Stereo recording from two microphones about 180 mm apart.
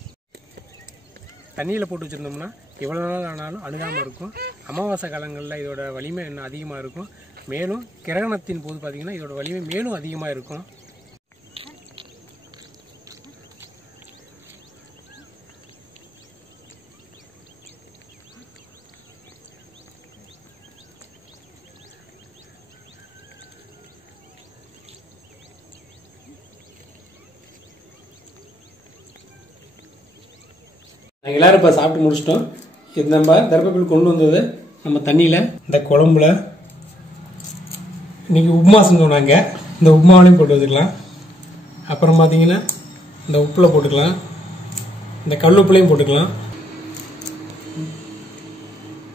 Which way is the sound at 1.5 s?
10° right (ahead or behind).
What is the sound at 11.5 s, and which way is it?
Bird, 30° right (ahead or behind).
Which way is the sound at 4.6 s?
10° right (ahead or behind).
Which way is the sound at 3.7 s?
60° right (ahead or behind).